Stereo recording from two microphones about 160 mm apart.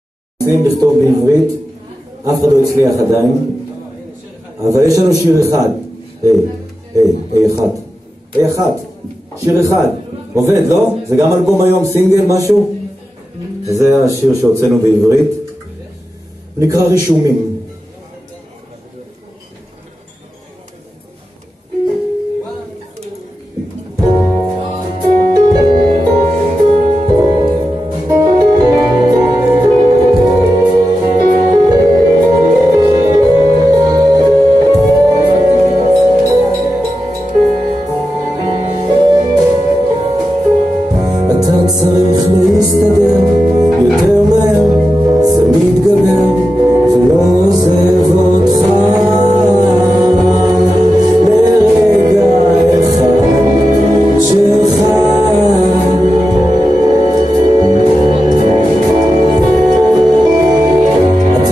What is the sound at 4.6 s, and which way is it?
A man's voice, 20° right (ahead or behind).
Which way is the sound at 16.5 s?
20° right (ahead or behind).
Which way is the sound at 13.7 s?
20° right (ahead or behind).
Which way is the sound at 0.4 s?
20° right (ahead or behind).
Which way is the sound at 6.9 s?
20° right (ahead or behind).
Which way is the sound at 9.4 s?
20° right (ahead or behind).